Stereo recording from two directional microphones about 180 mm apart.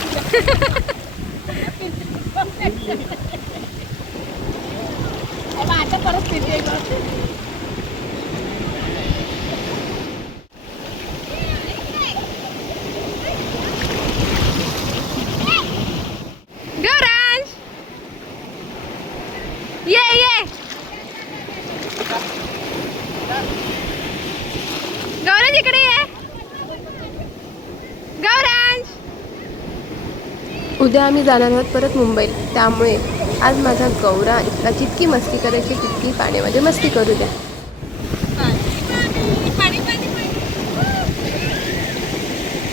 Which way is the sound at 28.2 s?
5° right (ahead or behind).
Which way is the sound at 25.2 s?
5° right (ahead or behind).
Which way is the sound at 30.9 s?
30° left (ahead or behind).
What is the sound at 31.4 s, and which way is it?
Speech, 15° left (ahead or behind).